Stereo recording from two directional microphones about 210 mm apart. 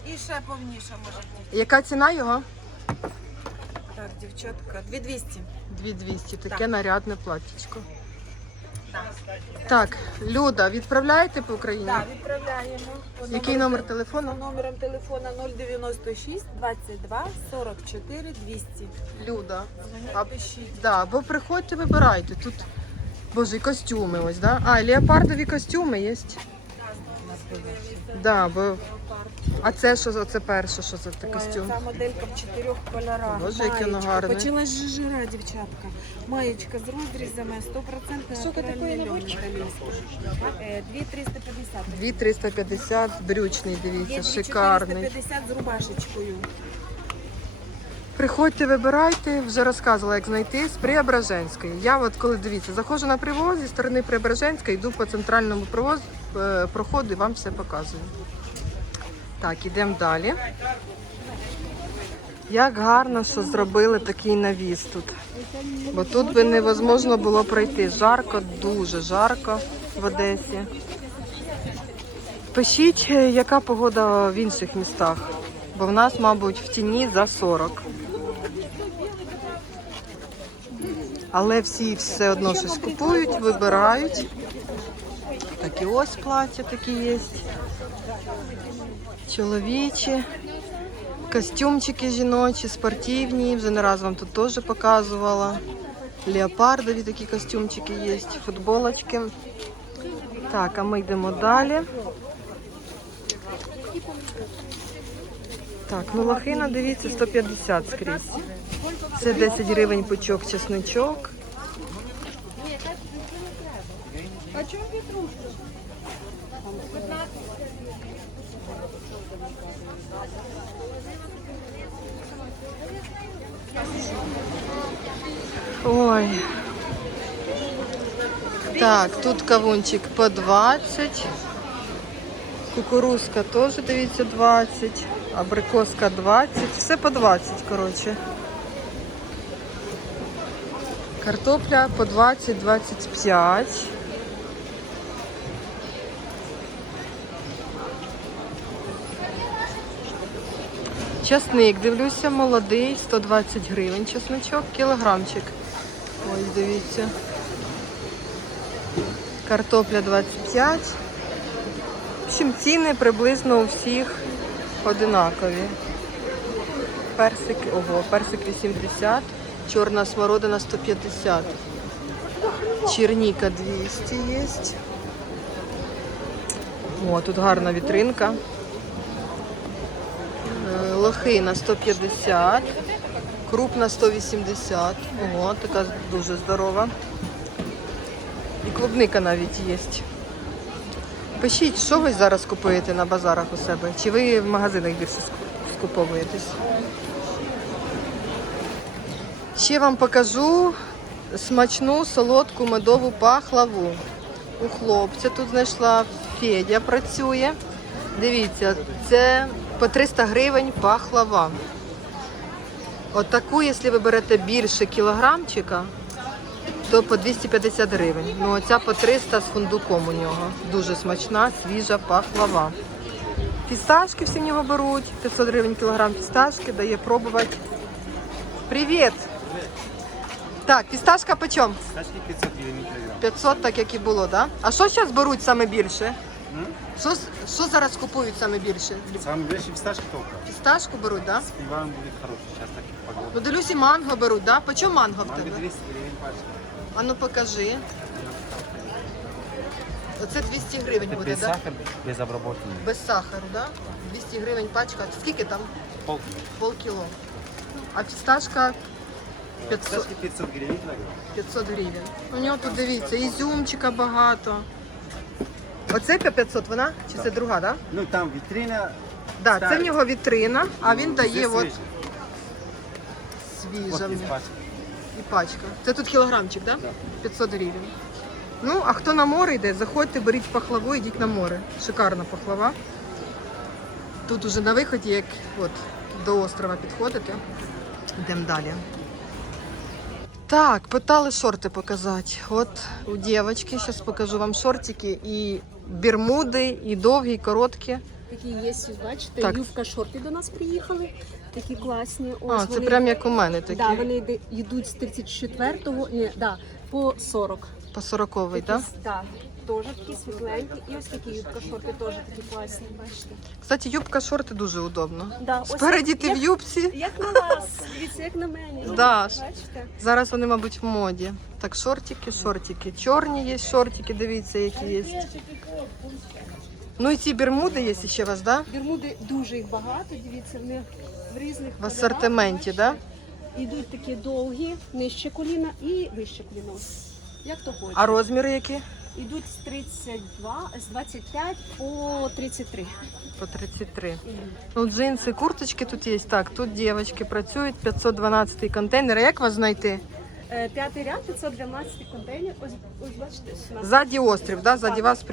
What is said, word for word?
І ще повніше може бути. Яка ціна його? Так, дівчатка, дві двісті. дві двісті, таке так. Нарядне платтячко. Так. Так, Люда, відправляєте по Україні? Так, відправляємо. По Який номер телефону? За номером телефона нуль дев'яносто шість двадцять два сорок чотири двісті. Люда. А, да, бо приходьте, вибирайте. Тут, боже, і костюми ось, да? А, леопардові костюми є? Да, бо... А це що, це перше, що це костюм? Ця моделька в чотирьох кольорах. Боже, яке воно гарне. Почалась жижира, дівчатка. Маєчка з розрізами, сто відсотків натуральний льон італійський. дві триста п'ятдесят. дві триста п'ятдесят, брючний, дивіться, шикарний. чотириста п'ятдесят з рубашечкою. Приходьте, вибирайте, вже розказувала, як знайти, з Преображенської. Я от коли, дивіться, заходжу на привоз, зі сторони Преображенської, йду по центральному привоз, проходу і вам все показую. Так, ідемо далі. Як гарно, що зробили такий навіс тут. Бо тут би невозможно було пройти. Жарко, дуже жарко в Одесі. Пишіть, яка погода в інших містах. Бо в нас, мабуть, в тіні за сорок. Але всі все одно щось купують, вибирають. Так і ось плаття такі є. Чоловічі, костюмчики жіночі, спортивні, вже не раз вам тут теж показувала. Леопардові такі костюмчики є, футболочки. Так, а ми йдемо далі. Так, ну лохина, дивіться, сто п'ятдесят скрізь. Це десять гривень пучок чесничок. Ой. Так, тут кавунчик по двадцять. Кукурузка теж, дивіться, двадцять. Абрикоска двадцять. Все по двадцять, коротше. Картопля по двадцять - двадцять п'ять. Часник, дивлюся, молодий, сто двадцять гривень чесночок, кілограмчик. Ось, дивіться. Картопля двадцять п'ять. В общем, ціни приблизно у всіх одинакові. Персик, ого, персик вісімдесят, чорна смородина сто п'ятдесят. Черніка двісті є. О, тут гарна вітринка. Лохина сто п'ятдесят, крупна сто вісімдесят. Ого, така дуже здорова. І клубника навіть є. Пишіть, що ви зараз купуєте на базарах у себе? Чи ви в магазинах більше скуповуєтесь? Ще вам покажу смачну, солодку медову пахлаву. У хлопця тут знайшла, Федя працює. Дивіться, це по триста гривень пахлава. Отаку, якщо ви берете більше кілограмчика, то по двісті п'ятдесят гривень. Ну, оця по триста з фундуком у нього. Дуже смачна, свіжа пахлава. Фісташки всі в нього беруть. п'ятсот гривень кілограм фісташки, дає пробувати. Привіт! Так, фісташка по чому? Фісташки п'ятсот гривень кілограм. п'ятсот, так як і було, так? Да? А що зараз беруть саме більше? Що, що зараз купують саме більше? Саме більше фісташки тільки. Фісташку беруть, так? Да? З пивом буде хороший, зараз таких погода. Ну, дивлюсь, і манго беруть, так? Да? По чому манго в тебе? двісті гривень пачка. А ну покажи. Оце двісті гривень це буде, так? Без да? сахару, без обробки. Без сахару, так? Да? двісті гривень пачка. Скільки там? Полкіло. Полкіло. А фісташка? п'ятсот. п'ятсот гривень. п'ятсот гривень. У нього тут, дивіться, ізюмчика багато. Оце п'ятсот вона? Чи так. Це друга, так? Да? Ну там вітрина. Так, да, це в нього вітрина, а він ну, дає от свіжа. І пачка. Це тут кілограмчик, так? Да? Да. п'ятсот гривень. Ну, а хто на море йде, заходьте, беріть пахлаву, йдіть на море. Шикарна пахлава. Тут уже на виході, як от, до острова підходите. Йдемо далі. Так, питали шорти показати. От у дівчинки, зараз покажу вам шортики і бермуди, і довгі, і короткі. Такі є, бачите, так. Юбка, шорти до нас приїхали, такі класні. Ось а, це вони, прям як у мене такі. Так, да, вони йдуть з тридцять четвертого, ні, да, по сорок. По сороковий, так? Так, теж такі світленькі. І ось такі юбка, шорти теж такі класні, бачите. Кстати, юбка, шорти дуже удобно. Да, спереді ти як, в юбці. Як на вас, дивіться, як на мене. Да. Бачите? Зараз вони, мабуть, в моді. Так, шортики, шортики. Чорні є шортики, дивіться, які є. Ну і ці бермуди є ще у вас, так? Да? Бермуди дуже їх багато, дивіться, в них в різних в асортименті, так? Да? Йдуть такі довгі, нижче коліна і вище коліно. Як то хоче. А розміри які? Йдуть з тридцять два, з двадцять п'ять по тридцять три. По тридцять три. Mm-hmm. Ну, джинси, курточки тут є. Так, тут дівчатки працюють, п'ятсот дванадцятий контейнер. А як вас знайти? П'ятий ряд, п'ятсот дванадцятий контейнер. Ось, ось бачите. Ззаді острів, да? Ззаді вас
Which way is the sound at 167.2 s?
10° left (ahead or behind).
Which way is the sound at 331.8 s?
5° left (ahead or behind).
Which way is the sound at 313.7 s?
5° left (ahead or behind).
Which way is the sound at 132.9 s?
10° left (ahead or behind).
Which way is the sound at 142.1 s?
20° left (ahead or behind).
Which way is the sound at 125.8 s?
5° left (ahead or behind).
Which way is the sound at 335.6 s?
40° left (ahead or behind).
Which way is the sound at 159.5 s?
5° left (ahead or behind).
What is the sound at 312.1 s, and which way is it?
Speech, 15° right (ahead or behind).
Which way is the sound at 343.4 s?
10° left (ahead or behind).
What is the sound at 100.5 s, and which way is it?
Speech, 10° left (ahead or behind).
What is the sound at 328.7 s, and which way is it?
Speech, 50° left (ahead or behind).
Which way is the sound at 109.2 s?
10° left (ahead or behind).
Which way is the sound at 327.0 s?
5° left (ahead or behind).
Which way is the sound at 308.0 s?
Centre (ahead or behind).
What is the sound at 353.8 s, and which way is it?
Speech, 10° left (ahead or behind).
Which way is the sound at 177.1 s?
10° left (ahead or behind).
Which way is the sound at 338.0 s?
10° left (ahead or behind).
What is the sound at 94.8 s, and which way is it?
Speech, 5° left (ahead or behind).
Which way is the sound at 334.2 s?
25° left (ahead or behind).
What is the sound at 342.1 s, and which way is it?
Speech, 25° left (ahead or behind).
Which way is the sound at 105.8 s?
10° left (ahead or behind).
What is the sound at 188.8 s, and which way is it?
Speech, 5° left (ahead or behind).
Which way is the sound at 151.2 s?
5° left (ahead or behind).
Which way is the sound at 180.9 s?
Centre (ahead or behind).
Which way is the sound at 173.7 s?
15° left (ahead or behind).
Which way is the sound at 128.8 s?
Centre (ahead or behind).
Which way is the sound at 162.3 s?
10° left (ahead or behind).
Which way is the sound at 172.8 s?
Centre (ahead or behind).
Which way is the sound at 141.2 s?
20° left (ahead or behind).